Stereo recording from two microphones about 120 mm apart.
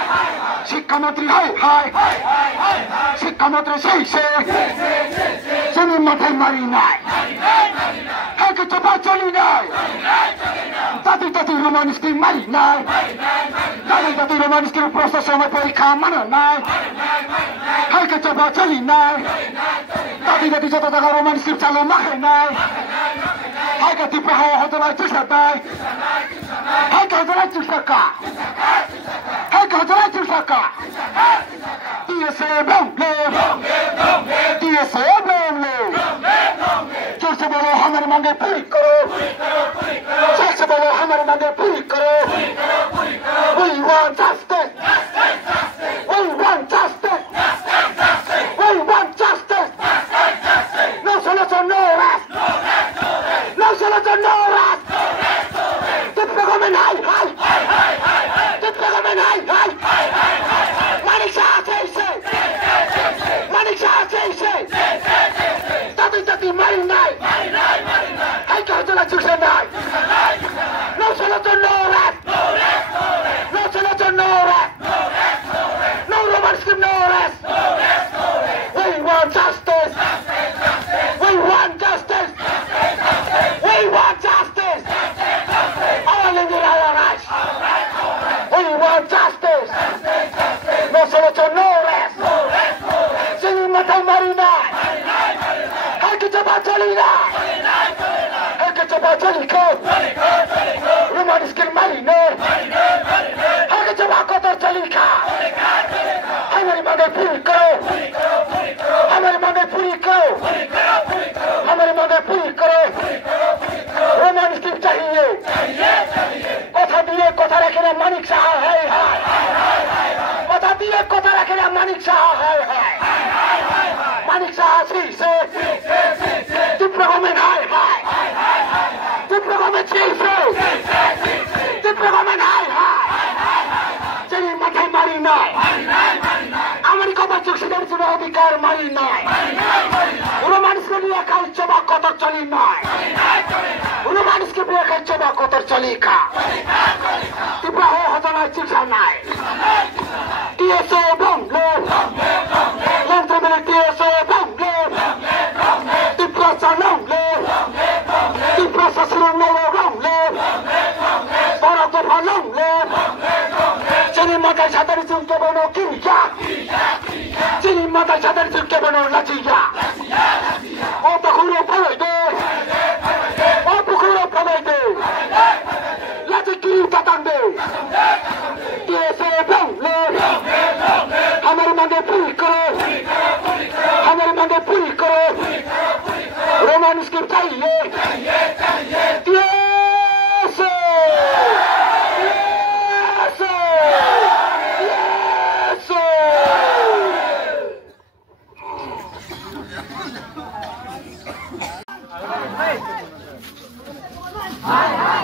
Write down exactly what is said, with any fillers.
শিক্ষামন্ত্রী high high শিক্ষামন্ত্রী সেই সে জমির মাথায় মারি নাই একে চাপা চলি নাই জাতি জাতি রোমানিস্কি মারি নাই জাতি জাতি রোমানিস্কির প্রশ্ন সময় পরীক্ষা মানা নাই একে চাপা চলি নাই জাতি জাতি যত জায়গা রোমানিস্কির চালু মাখে নাই একে টিপে হওয়া হতো নাই চেষ্টা দেয় একে হতো নাই চেষ্টা কা একে হতো নাই চেষ্টা কা টিএসএ বংলে টিএসএ বংলে চলছে বলো আমার মাঙ্গে पूरी करो चलছে বলো हमारे मांगे पूरी करो we want justice we want justice we want justice no solution no rest no solution no rest the government high high the government high high money shot say money shot say tati tati money night no solution, no rest. No solution, no rest. No romance, no rest. We want justice. We want justice. We want justice. Our living, our rights. We want justice. No solution, no rest. Singing Mata Marina. Hakitaba Cholina. Jolico, Romaniskin Marine, Hagajabaco Jolica, Hamari Mande Purico, Hamari Mande Purico, Hamari Mande Purico, Romaniskin Chahiye, Kotha diye kotha rakhena Manik Saha hai hai, Kotha diye kotha rakhena Manik Saha hai hai, Manik Saha si se, Diplo Government hai hai. Diplo Government chief, Diplo Government high high. Jeni mathai mari nai. America bachuk sidar suno adhikar mari nai. Romaniskin liye khai choba kotor chali nai. Romaniskin liye khai choba kotor chali ka. Diplo ho hodana chicha nai. T S O banglo. Lentro mele T S O banglo. Diplo chananglo. Processing no wrong live for the long live Chini Mata Shatari Kebono Kiya Chini Mata Shatari Kebono Latia Opakuro Palade Opakuro Palade Latiki Tatande T S A Bang live Hamari Mande Puriko Hamari Mande Puriko Romaniskin Chahiye Yes! Yes! Yes! Hi, hi.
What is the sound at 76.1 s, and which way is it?
Battle cry, 50° left (ahead or behind).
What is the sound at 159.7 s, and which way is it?
Crowd, 45° left (ahead or behind).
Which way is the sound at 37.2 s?
45° left (ahead or behind).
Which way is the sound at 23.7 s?
45° left (ahead or behind).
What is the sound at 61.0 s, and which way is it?
Battle cry, 60° left (ahead or behind).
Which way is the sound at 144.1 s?
45° left (ahead or behind).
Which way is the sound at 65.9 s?
45° left (ahead or behind).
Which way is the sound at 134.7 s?
50° left (ahead or behind).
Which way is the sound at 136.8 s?
45° left (ahead or behind).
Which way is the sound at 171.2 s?
45° left (ahead or behind).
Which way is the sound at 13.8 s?
45° left (ahead or behind).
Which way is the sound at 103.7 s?
45° left (ahead or behind).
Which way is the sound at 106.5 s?
45° left (ahead or behind).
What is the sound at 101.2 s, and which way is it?
Crowd, 45° left (ahead or behind).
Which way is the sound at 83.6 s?
60° left (ahead or behind).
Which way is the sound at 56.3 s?
50° left (ahead or behind).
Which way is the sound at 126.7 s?
45° left (ahead or behind).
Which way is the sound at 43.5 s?
45° left (ahead or behind).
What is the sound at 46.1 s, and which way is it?
Battle cry, 40° left (ahead or behind).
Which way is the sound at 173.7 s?
45° left (ahead or behind).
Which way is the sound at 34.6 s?
40° left (ahead or behind).